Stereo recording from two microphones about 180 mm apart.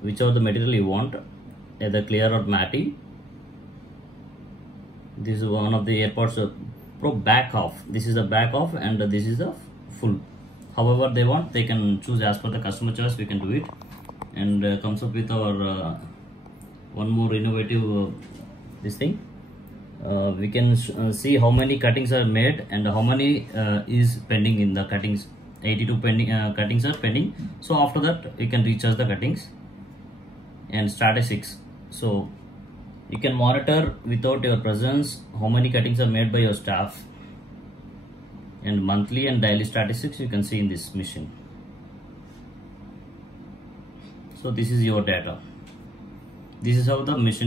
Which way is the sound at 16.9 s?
50° left (ahead or behind).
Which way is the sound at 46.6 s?
55° left (ahead or behind).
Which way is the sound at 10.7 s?
65° left (ahead or behind).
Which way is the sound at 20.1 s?
60° left (ahead or behind).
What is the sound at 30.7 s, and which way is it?
Speech, 60° left (ahead or behind).